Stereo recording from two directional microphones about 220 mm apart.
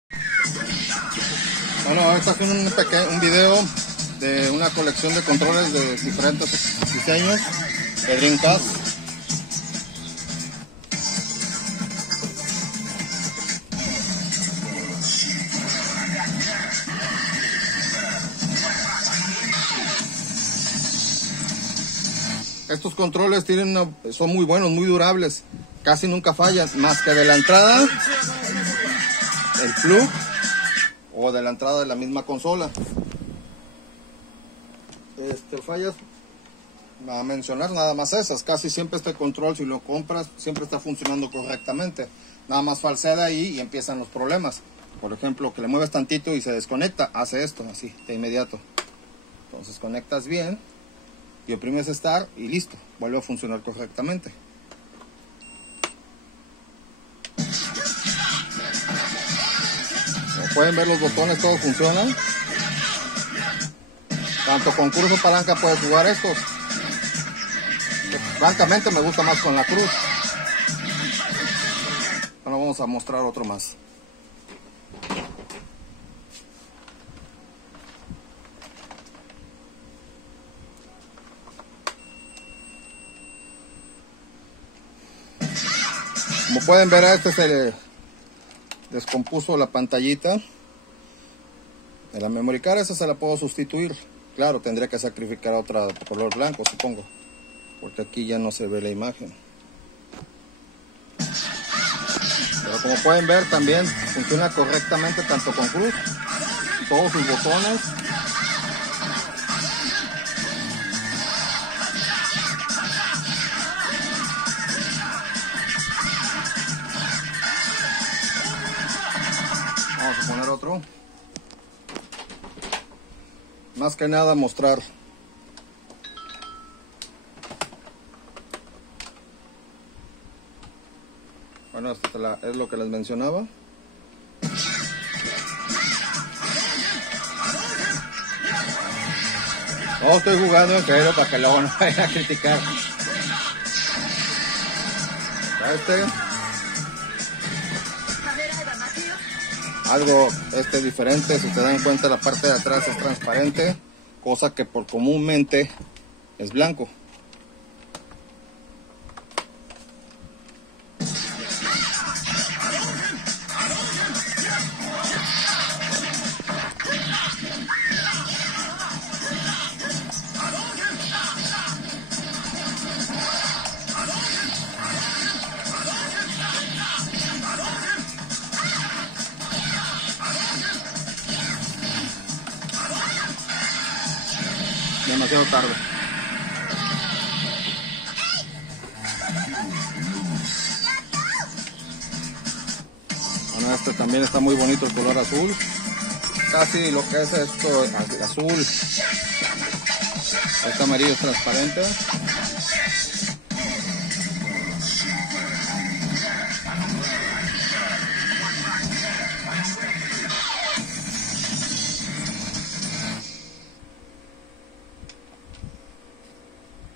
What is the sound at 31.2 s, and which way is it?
Speech, 50° right (ahead or behind).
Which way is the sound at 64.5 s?
45° right (ahead or behind).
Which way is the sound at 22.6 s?
50° right (ahead or behind).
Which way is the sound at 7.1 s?
35° right (ahead or behind).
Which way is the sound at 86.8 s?
45° right (ahead or behind).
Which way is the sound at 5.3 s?
40° right (ahead or behind).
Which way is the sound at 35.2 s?
30° right (ahead or behind).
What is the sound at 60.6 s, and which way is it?
Speech, 45° right (ahead or behind).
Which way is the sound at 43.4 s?
45° right (ahead or behind).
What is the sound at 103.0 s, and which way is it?
Speech, 55° right (ahead or behind).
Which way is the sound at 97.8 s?
45° right (ahead or behind).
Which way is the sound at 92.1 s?
40° right (ahead or behind).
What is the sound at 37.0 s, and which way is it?
Speech, 40° right (ahead or behind).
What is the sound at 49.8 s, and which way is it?
Speech, 45° right (ahead or behind).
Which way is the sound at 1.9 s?
45° right (ahead or behind).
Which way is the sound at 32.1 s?
20° right (ahead or behind).